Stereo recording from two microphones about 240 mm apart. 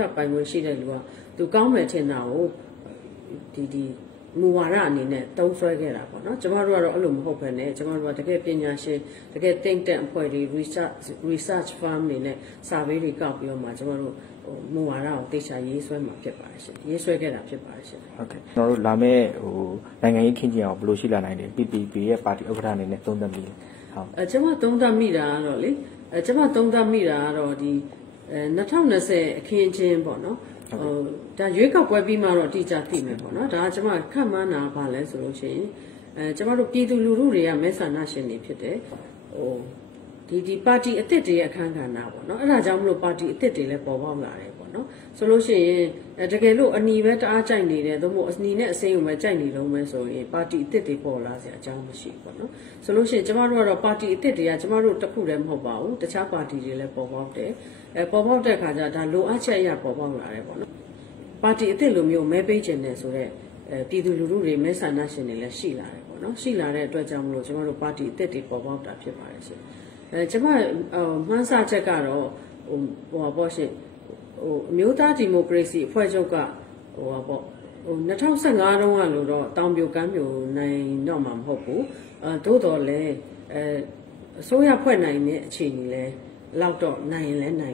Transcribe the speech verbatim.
ပိုင်ခွင့်ရှိတဲ့လူကသူကောင်းမယ်ထင်တာကိုဒီဒီမူဝါဒအနေနဲ့သုံးဆွဲခဲ့တာပေါ့နော်ကျမတို့ကတော့အဲ့လိုမဟုတ်ဘဲနဲ့ကျမတို့ကတကယ်ပညာရှင်တကယ် think tank အဖွဲ့တွေ research research firm တွေနဲ့ survey တွေကောက်ပြီးတော့မှကျမတို့ဟိုမူဝါဒကိုသိချာရေးဆွဲမှာဖြစ်ပါတယ်ရှင်ရေးဆွဲခဲ့တာဖြစ်ပါတယ်ရှင်ဟုတ်ကဲ့ကျွန်တော်တို့လာမဲ့ဟိုနိုင်ငံရေးခင်းကျင်အောင်ဘယ်လိုရှိလာနိုင်လဲ P P P ရဲ့ပါတီဥက္ကဋ္ဌအနေနဲ့သုံးသပ်မိတယ်ဟုတ်အဲကျမသုံးသပ်မိတာကတော့လေအဲကျမသုံးသပ်မိတာကတော့ဒီအဲ၂၀၂၀အခင်းချင်းပေါ့နော်ဟိုဒါရွေးကောက်ပွဲပြီးမှတော့အတိအကျသိမယ်ပေါ့နော်ဒါကကျမခန့်မှန်းတာပါလဲဆိုလို့ရှိရင်အဲကျမတို့ပြည်သူလူထုတွေကမဲဆန္ဒရှင်တွေဖြစ်တယ်ဟိုဒီဒီပါတီအသစ်တွေရဲ့အခန်းကဏ္ဍပေါ့နော်အဲ့ဒါကြောင့်မလို့ပါတီအသစ်တွေလည်းပေါ်ပေါက်လာတယ်ပေါ့နော်ဆိုလို့ရှိရင်တကယ်လို့အနီပဲတအားကြိုက်နေတယ်သို့မဟုတ်အနီနဲ့အစိမ်းကိုပဲကြိုက်နေလုံးပဲဆိုရင်ပါတီအသစ်တွေပေါ်လာစရာအကြောင်းမရှိဘူးပေါ့နော်ဆိုလို့ရှိရင်ကျမတို့ကတော့ပါတီအသစ်တွေကကျမတို့တစ်ခုတည်းမဟုတ်ပါဘူးတခြားပါတီတွေလည်းပေါ်ပေါက်တယ်အဲပေါ်ပေါက်တဲ့ခါကျဒါလိုအပ်ချက်အရပေါ်ပေါက်လာတယ်ပေါ့နော်ပါတီအသစ်လိုမျိုးမဲပေးခြင်းနဲ့ဆိုတော့အဲပြည်သူလူထုတွေမဲဆန္ဒရှင်တွေလည်းရှိလာတယ်ပေါ့နော်ရှိလာတဲ့အတွက်ကြောင့်မလို့ကျမတို့ပါတီအသစ်တွေပေါ်ပေါက်တာဖြစ်ပါတယ်ရှင်အဲကျမမှန်းဆချက်ကတော့ဟိုဟိုပေါ့ရှင်ဟိုအမျိုးသားဒီမိုကရေစီအဖွဲ့ချုပ်ကဟိုပေါ့ဟို၂၀၁၅တုန်းကလို့တော့တောင်ပြိုကမ်းပြိုနိုင်တော့မှာမဟုတ်ဘူးအဲသို့တော်လည်းအဲအစိုးရဖွဲ့နိုင်တဲ့အခြေအနေလဲလောက်တော့နိုင်ရင်လဲနိုင်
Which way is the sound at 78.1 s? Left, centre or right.
Right.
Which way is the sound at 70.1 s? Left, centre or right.
Right.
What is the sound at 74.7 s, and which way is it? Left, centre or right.
A woman's voice, right.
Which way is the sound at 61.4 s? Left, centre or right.
Right.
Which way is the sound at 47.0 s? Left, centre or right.
Right.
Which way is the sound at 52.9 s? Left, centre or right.
Right.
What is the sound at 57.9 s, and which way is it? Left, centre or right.
Speech, right.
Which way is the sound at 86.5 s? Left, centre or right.
Right.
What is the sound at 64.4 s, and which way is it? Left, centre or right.
Speech, right.